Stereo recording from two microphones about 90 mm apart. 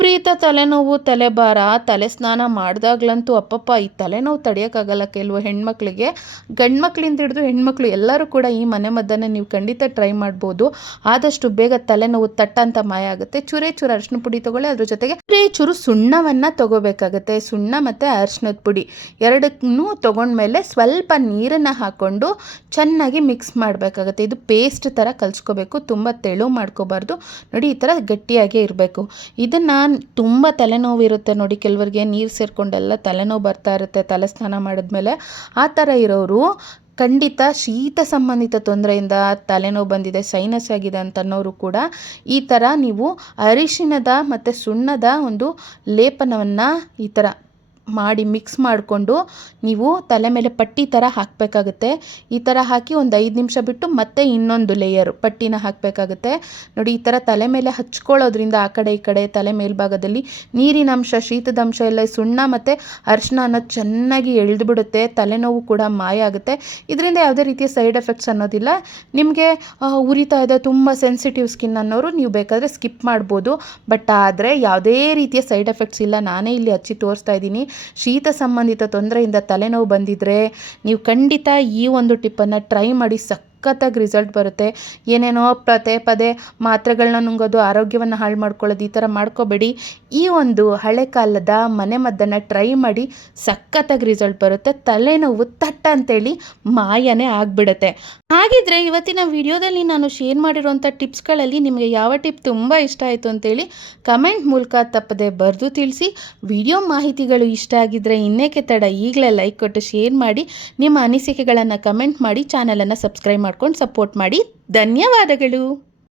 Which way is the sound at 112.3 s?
90° right.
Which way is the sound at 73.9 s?
50° right (ahead or behind).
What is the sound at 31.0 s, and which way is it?
Speech, 70° right (ahead or behind).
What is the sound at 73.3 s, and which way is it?
Speech, 20° right (ahead or behind).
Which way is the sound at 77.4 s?
40° right (ahead or behind).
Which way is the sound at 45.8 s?
45° right (ahead or behind).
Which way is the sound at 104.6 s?
55° right (ahead or behind).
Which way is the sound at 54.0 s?
50° right (ahead or behind).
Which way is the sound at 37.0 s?
45° right (ahead or behind).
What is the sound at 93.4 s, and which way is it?
A woman's voice, 75° right (ahead or behind).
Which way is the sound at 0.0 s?
60° right (ahead or behind).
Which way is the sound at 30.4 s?
90° right.